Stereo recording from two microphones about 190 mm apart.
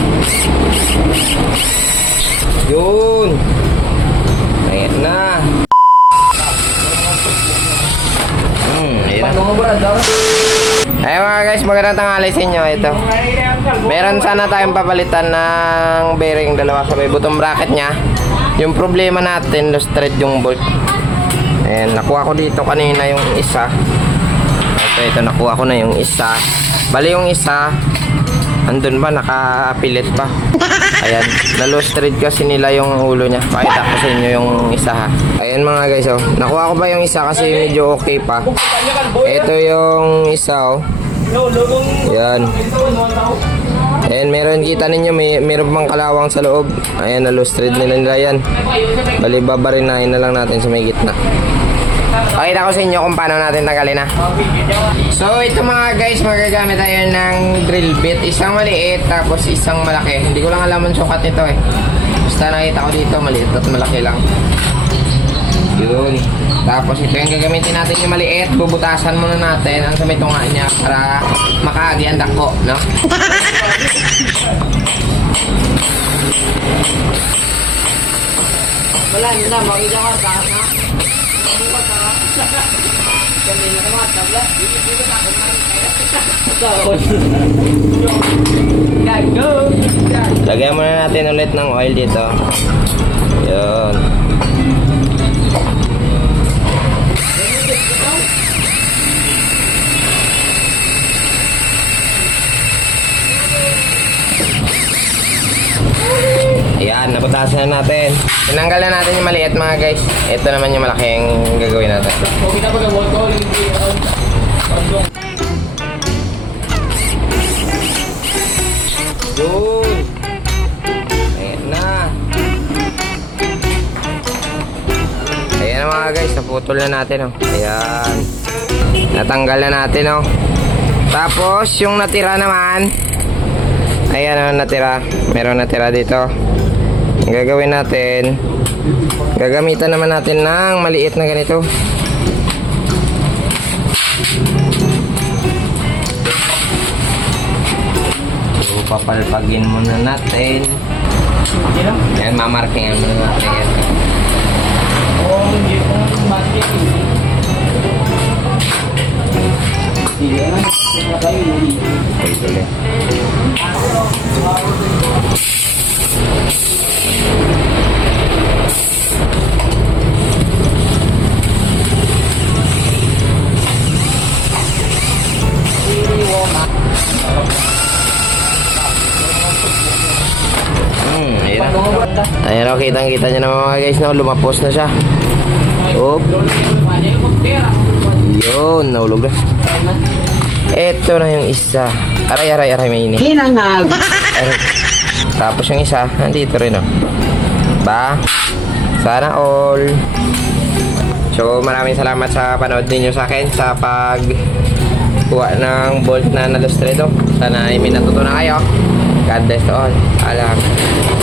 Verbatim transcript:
Yun. Ayan na. Hmm, ayan na. Ayun mga guys, magandang tanghali sa inyo. Ito. Meron sana tayong papalitan ng bearing dalawa sa may bottom bracket nya. Yung problema natin, loose thread yung bolt. Ayan, nakuha ko dito kanina yung isa. Ito, ito, nakuha ko na yung isa. Bali yung isa, andun ba, nakapilit pa. Ayan, na-loose thread kasi nila yung ulo nya. Pakita ko sa inyo yung isa ha. Ayan mga guys, oh. Nakuha ko pa yung isa kasi medyo okay pa. Ito yung isa, oh. Ayan. Ayan, meron, kita ninyo, may, meron pang kalawang sa loob. Ayan, na-loose thread nila nila yan. Bali, babarinahin na lang natin sa may gitna. Pakita ko sa inyo kung paano natin tanggalin na. So ito mga guys, magagamit tayo ng drill bit. Isang maliit tapos isang malaki. Hindi ko lang alam ang sukat nito eh. Basta nakita ko dito, maliit at malaki lang. Yun. Tapos ito yung gagamitin natin yung maliit. Bubutasan muna natin ang sa may tunga niya para makaagi ang dako, no? Wala nila, makita ka taas na. Lagyan muna natin ulit ng oil dito. Yun. Ayan, naputasan na natin. Tinanggal na natin yung maliit mga guys. Ito naman yung malaking gagawin natin. Yun. Ayan na. Ayan na mga guys, naputol na natin oh. Ayan. Natanggal na natin oh. Tapos yung natira naman, ayan oh, natira. Meron natira dito. Ang gagawin natin, gagamitan naman natin ng maliit na ganito. So, papalpagin muna natin. Yan, mamarkingan muna natin yan. Oh, hindi ko mamarkin. Yan, ito kayo. Ito ulit. Hmm, ayan. Ayan o, kitang-kita nyo naman mga guys, no? Lumapos na siya. Oop. Yun, naulog na. Ito na yung isa. Aray, aray, aray, may init. Hinangag. Tapos yung isa, nandito rin o. Ba? Sana all. So, maraming salamat sa panood ninyo sa akin sa pag kuha ng bolt na na-loose thread. Sana ay may natutunan kayo. God bless to all. Alam.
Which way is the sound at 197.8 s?
Centre (ahead or behind).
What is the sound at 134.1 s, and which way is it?
Speech, 10° right (ahead or behind).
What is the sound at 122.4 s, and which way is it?
Music, centre (ahead or behind).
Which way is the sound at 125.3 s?
5° left (ahead or behind).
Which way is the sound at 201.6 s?
10° left (ahead or behind).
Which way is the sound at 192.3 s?
Centre (ahead or behind).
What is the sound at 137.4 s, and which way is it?
Speech, 5° right (ahead or behind).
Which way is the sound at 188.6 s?
20° left (ahead or behind).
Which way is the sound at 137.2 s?
Centre (ahead or behind).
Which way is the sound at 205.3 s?
Centre (ahead or behind).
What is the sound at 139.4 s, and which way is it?
Speech, 15° right (ahead or behind).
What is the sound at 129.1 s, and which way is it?
Speech, 10° right (ahead or behind).